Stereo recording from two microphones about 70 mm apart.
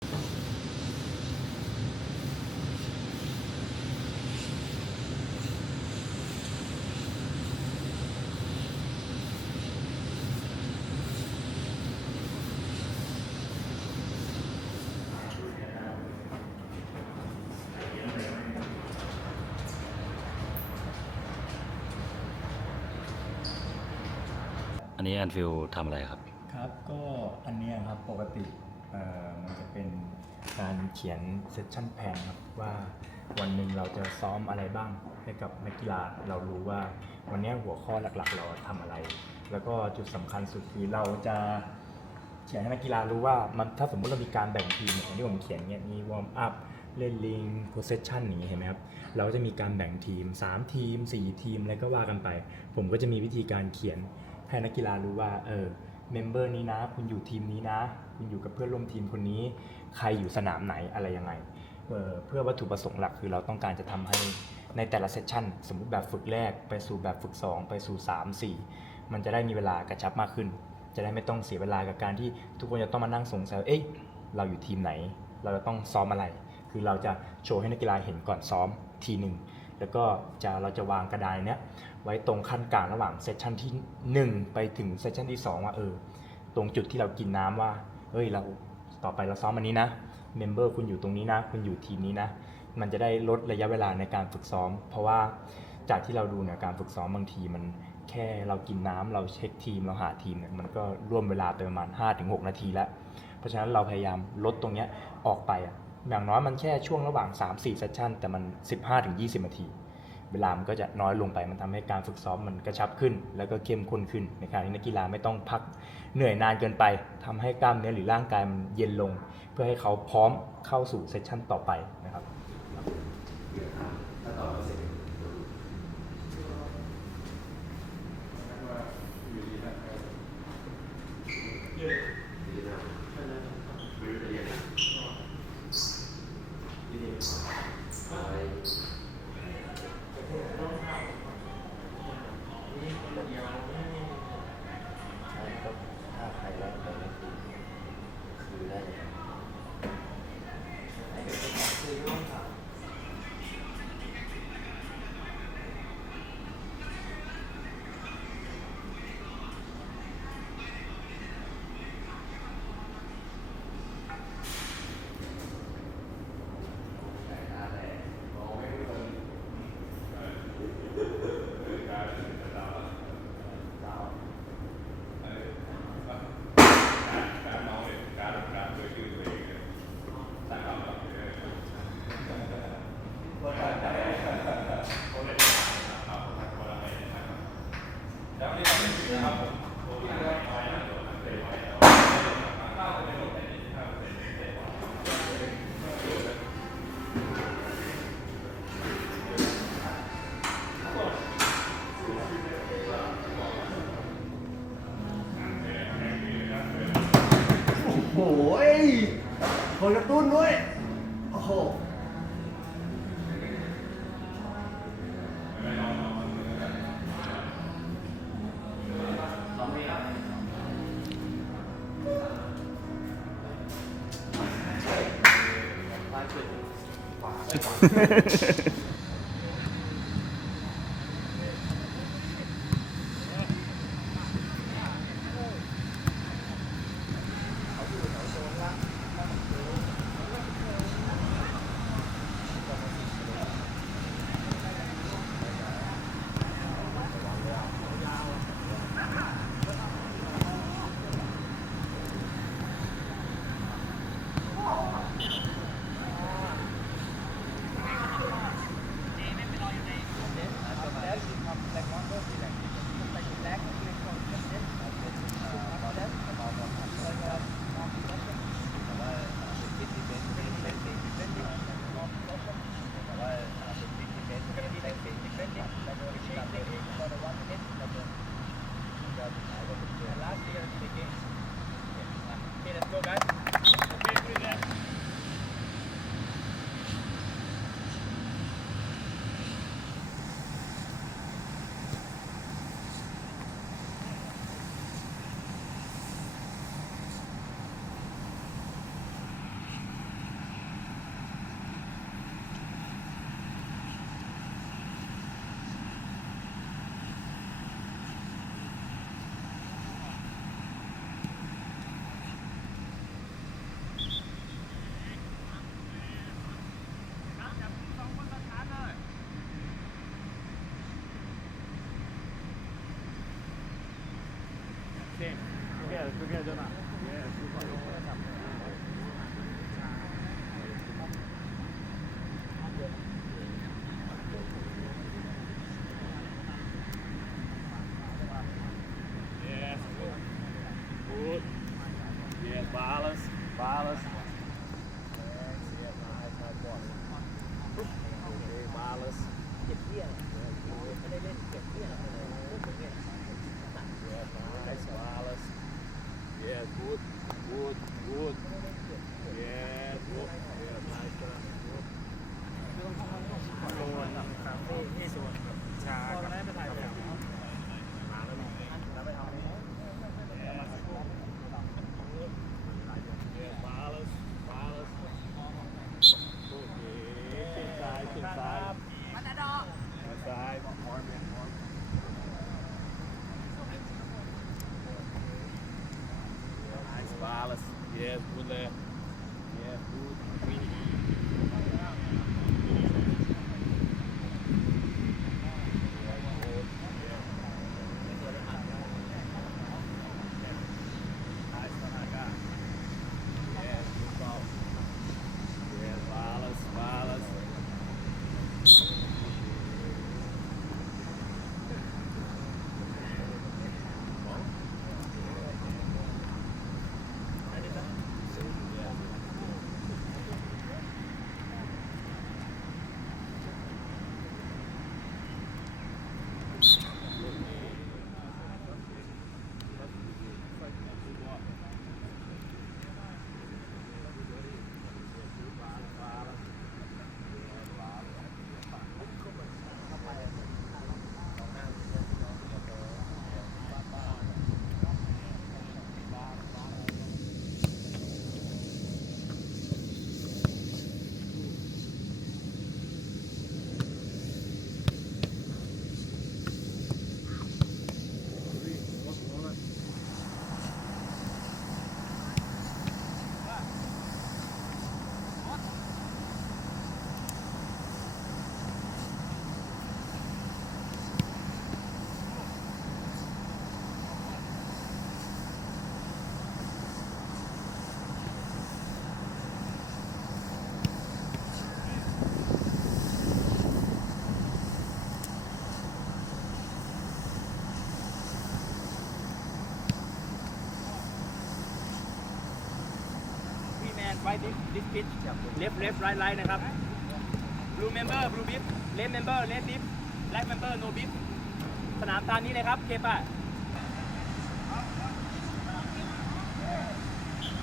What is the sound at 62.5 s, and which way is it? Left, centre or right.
Speech, centre.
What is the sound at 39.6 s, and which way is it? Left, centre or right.
Speech, centre.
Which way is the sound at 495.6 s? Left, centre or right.
Centre.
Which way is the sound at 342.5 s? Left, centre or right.
Right.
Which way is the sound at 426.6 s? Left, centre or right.
Left.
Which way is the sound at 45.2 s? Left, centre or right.
Centre.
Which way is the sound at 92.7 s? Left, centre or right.
Centre.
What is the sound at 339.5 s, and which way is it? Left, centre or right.
Vehicle, right.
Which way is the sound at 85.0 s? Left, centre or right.
Centre.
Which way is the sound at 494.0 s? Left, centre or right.
Centre.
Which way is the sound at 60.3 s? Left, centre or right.
Centre.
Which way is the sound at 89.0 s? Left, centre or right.
Centre.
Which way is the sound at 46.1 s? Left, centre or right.
Centre.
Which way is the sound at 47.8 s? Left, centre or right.
Right.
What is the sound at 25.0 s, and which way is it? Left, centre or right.
Speech, centre.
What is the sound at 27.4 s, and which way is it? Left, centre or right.
Speech, centre.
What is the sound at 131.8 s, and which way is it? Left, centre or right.
A man's voice, centre.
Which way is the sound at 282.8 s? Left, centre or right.
Centre.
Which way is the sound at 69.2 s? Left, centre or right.
Centre.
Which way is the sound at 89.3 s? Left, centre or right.
Centre.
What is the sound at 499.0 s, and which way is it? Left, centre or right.
Speech, centre.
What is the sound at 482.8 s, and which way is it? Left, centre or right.
Wind noise, left.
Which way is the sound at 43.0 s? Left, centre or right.
Centre.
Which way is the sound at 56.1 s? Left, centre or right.
Centre.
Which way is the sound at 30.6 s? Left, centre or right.
Centre.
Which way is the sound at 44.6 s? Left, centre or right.
Centre.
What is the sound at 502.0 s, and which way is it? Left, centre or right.
Speech, centre.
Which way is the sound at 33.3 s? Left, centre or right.
Centre.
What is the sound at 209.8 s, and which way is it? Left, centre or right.
A man's voice, centre.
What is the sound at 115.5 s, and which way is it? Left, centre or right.
A man's voice, centre.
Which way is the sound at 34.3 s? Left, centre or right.
Centre.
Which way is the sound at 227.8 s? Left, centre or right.
Right.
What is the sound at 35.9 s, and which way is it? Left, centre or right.
Speech, centre.